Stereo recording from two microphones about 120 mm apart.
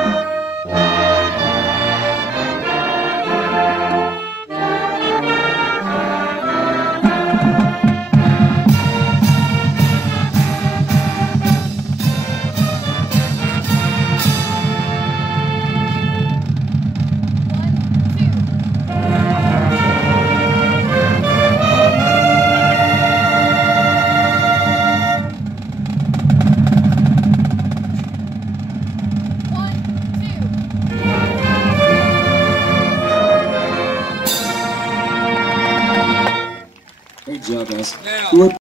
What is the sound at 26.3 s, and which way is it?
Music, 25° right (ahead or behind).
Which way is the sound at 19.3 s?
10° right (ahead or behind).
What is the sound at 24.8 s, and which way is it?
Music, 30° right (ahead or behind).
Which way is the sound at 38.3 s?
75° left (ahead or behind).